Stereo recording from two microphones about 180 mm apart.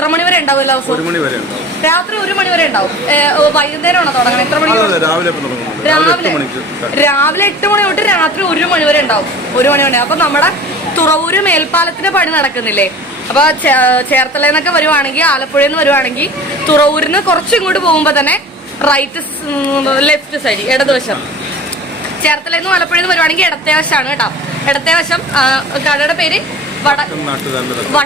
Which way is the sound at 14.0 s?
10° left (ahead or behind).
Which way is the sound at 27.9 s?
10° left (ahead or behind).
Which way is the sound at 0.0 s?
10° left (ahead or behind).